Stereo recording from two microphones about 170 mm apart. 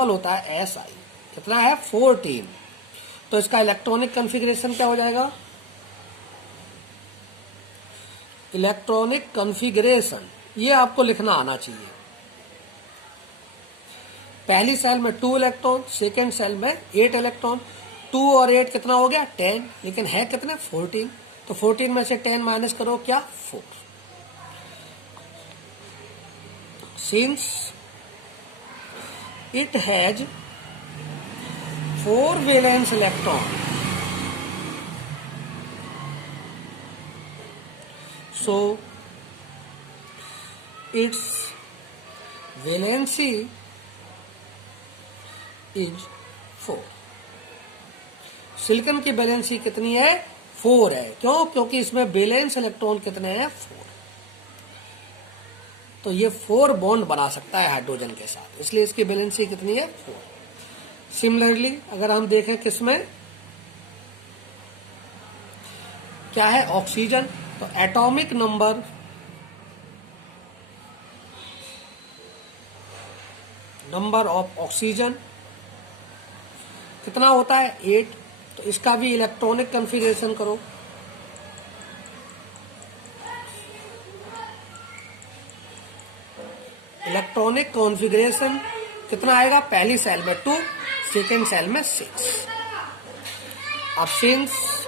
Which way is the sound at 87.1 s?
45° left (ahead or behind).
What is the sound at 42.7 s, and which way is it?
Speech, 35° left (ahead or behind).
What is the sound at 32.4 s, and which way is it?
Speech, 40° left (ahead or behind).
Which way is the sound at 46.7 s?
30° left (ahead or behind).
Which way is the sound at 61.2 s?
40° left (ahead or behind).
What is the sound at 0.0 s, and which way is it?
Speech, 35° left (ahead or behind).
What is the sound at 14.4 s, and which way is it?
Speech, 40° left (ahead or behind).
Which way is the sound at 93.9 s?
45° left (ahead or behind).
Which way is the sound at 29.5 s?
35° left (ahead or behind).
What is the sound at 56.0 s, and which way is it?
A woman's voice, 35° left (ahead or behind).